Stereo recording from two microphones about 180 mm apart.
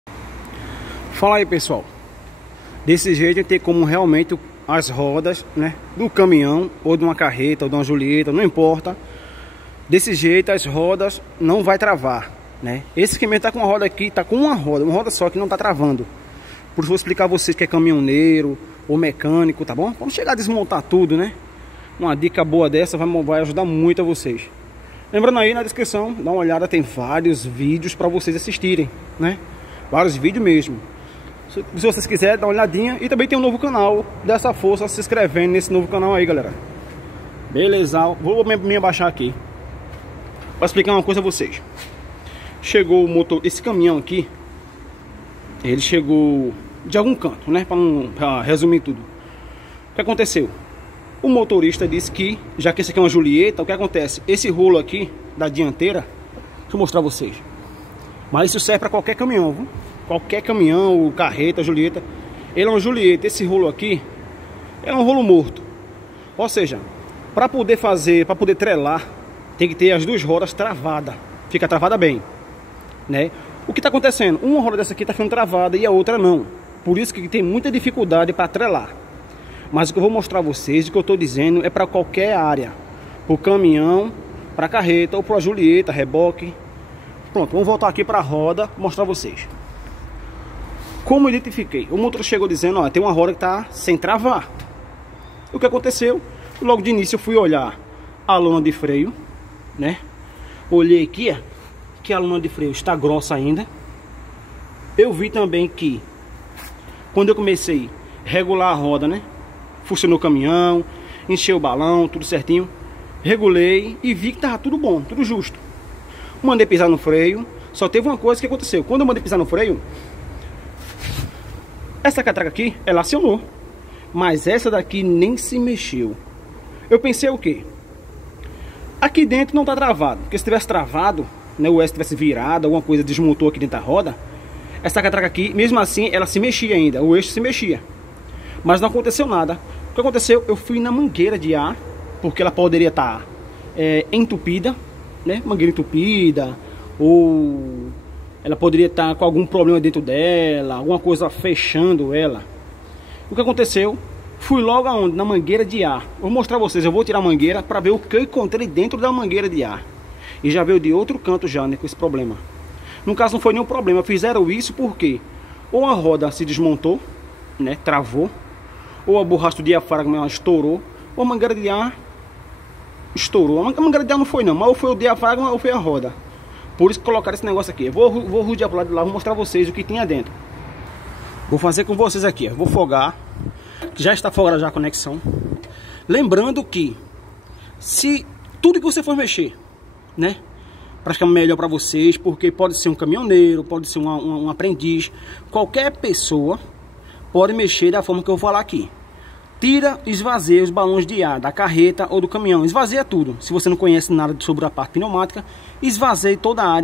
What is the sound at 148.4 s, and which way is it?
A man's voice, 10° left (ahead or behind).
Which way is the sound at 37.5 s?
30° right (ahead or behind).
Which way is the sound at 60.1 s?
5° left (ahead or behind).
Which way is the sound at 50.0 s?
5° left (ahead or behind).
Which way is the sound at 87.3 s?
25° right (ahead or behind).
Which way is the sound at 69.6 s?
Centre (ahead or behind).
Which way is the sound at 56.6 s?
35° right (ahead or behind).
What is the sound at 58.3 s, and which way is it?
Speech, 30° right (ahead or behind).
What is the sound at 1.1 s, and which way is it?
Speech, 15° left (ahead or behind).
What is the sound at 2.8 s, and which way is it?
Speech, 20° left (ahead or behind).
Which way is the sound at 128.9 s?
Centre (ahead or behind).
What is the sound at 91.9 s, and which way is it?
Speech, 5° right (ahead or behind).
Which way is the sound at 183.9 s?
35° left (ahead or behind).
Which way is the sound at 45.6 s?
5° left (ahead or behind).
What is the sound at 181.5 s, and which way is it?
Speech, 40° left (ahead or behind).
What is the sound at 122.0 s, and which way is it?
Speech, centre (ahead or behind).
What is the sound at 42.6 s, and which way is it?
Speech, centre (ahead or behind).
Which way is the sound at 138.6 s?
Centre (ahead or behind).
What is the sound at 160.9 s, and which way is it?
Speech, centre (ahead or behind).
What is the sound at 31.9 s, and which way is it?
Speech, 10° right (ahead or behind).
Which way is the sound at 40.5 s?
Centre (ahead or behind).